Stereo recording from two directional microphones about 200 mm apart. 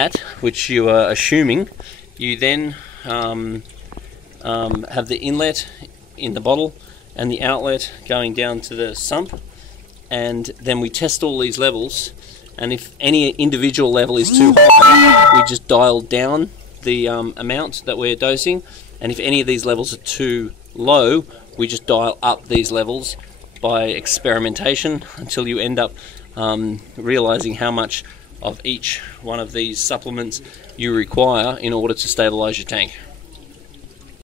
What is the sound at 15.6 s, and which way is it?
Speech, 5° left (ahead or behind).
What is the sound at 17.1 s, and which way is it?
Speech, 10° left (ahead or behind).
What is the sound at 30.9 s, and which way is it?
Speech, 5° left (ahead or behind).